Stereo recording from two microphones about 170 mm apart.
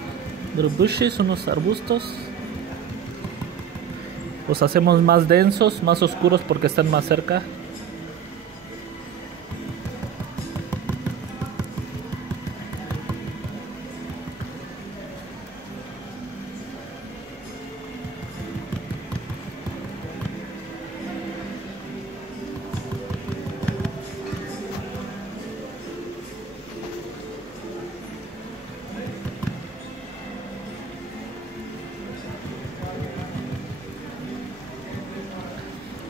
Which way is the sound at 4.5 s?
65° right (ahead or behind).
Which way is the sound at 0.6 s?
75° right (ahead or behind).